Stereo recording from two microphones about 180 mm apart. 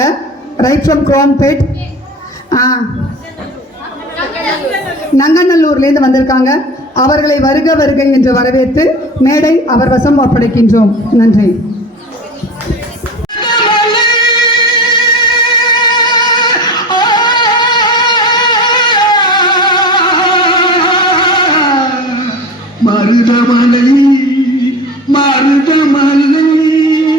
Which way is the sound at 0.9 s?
15° left (ahead or behind).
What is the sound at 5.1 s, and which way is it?
A man's voice, 15° left (ahead or behind).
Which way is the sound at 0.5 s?
15° left (ahead or behind).